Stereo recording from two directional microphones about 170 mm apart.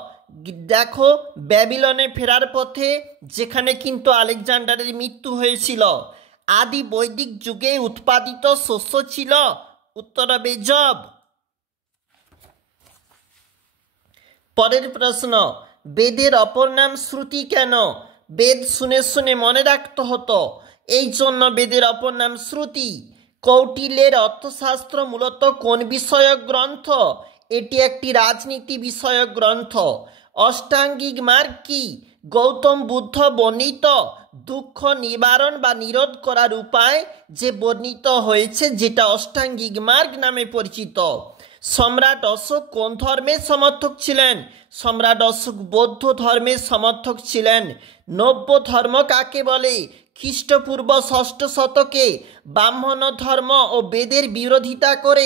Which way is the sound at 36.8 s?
35° right (ahead or behind).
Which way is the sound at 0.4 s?
35° right (ahead or behind).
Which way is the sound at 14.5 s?
30° right (ahead or behind).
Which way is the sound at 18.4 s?
25° right (ahead or behind).